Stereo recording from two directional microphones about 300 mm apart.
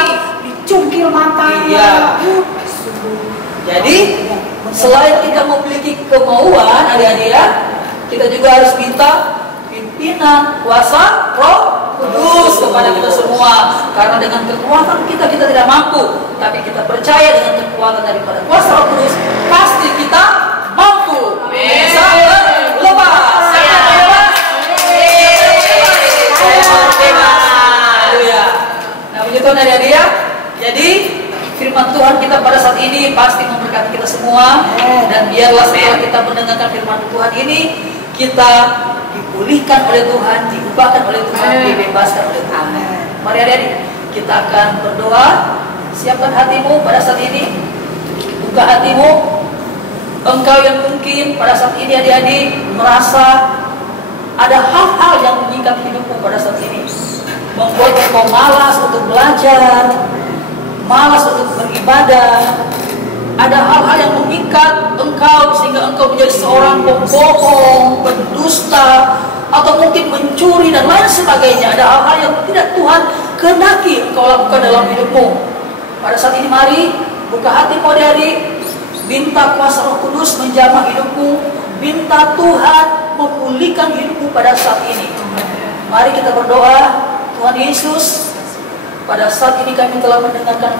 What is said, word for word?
dicungkil matanya. Iya. Jadi selain kita memiliki kemauan, adik-adik ya, kita juga harus minta pimpinan kuasa Roh Kudus kepada kita semua. Karena dengan kekuatan kita kita tidak mampu, tapi kita percaya dengan kekuatan daripada kuasa Roh Kudus pasti kita mampu. Bisa lepas. Saya bebas. Saya bebas. Haleluya. Nah begitu adik-adik ya. Jadi firman Tuhan kita pada saat ini pasti memberkati kita semua. Dan biarlah setelah kita mendengarkan firman Tuhan ini, kita dipulihkan oleh Tuhan, diubahkan oleh Tuhan, dibebaskan oleh Tuhan. Mari adik-adik, kita akan berdoa. Siapkan hatimu pada saat ini. Buka hatimu. Engkau yang mungkin pada saat ini adik-adik merasa ada hal-hal yang mengikat hidupmu pada saat ini, membuat engkau malas untuk belajar, malas untuk beribadah. Ada hal-hal yang mengikat engkau sehingga engkau menjadi seorang pembohong, pendusta, atau mungkin mencuri dan lain sebagainya. Ada hal-hal yang tidak Tuhan kehendaki engkau lakukan dalam hidupmu. Pada saat ini mari buka hatimu adik-adik, minta kuasa Roh Kudus menjamah hidupmu, minta Tuhan memulihkan hidupmu pada saat ini. Mari kita berdoa. Tuhan Yesus, pada saat ini kami telah mendengarkan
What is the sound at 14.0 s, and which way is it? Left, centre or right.
A woman's voice, centre.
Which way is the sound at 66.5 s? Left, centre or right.
Right.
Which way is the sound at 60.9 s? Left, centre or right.
Centre.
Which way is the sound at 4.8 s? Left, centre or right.
Centre.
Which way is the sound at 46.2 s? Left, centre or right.
Centre.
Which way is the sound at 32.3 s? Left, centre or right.
Centre.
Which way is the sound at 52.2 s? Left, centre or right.
Centre.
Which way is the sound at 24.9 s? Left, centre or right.
Centre.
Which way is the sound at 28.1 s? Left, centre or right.
Centre.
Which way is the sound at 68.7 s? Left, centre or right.
Centre.